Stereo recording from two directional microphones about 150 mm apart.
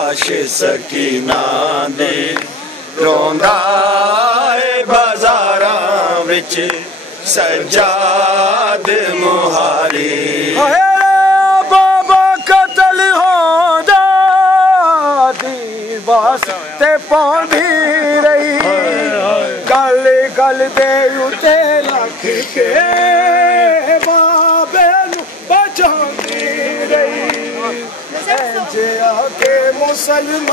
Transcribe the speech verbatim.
सकीना दे रोंदा है बाजारां विच सज्जाद मुहारी बाबा कतल होंदा वास्ते पांदी रही गल गल दे उते रख के बाबे नू बचांदी रही जे आके मुसलमान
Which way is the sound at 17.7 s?
20° right (ahead or behind).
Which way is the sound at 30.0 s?
65° left (ahead or behind).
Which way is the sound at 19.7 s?
Centre (ahead or behind).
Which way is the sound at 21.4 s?
45° left (ahead or behind).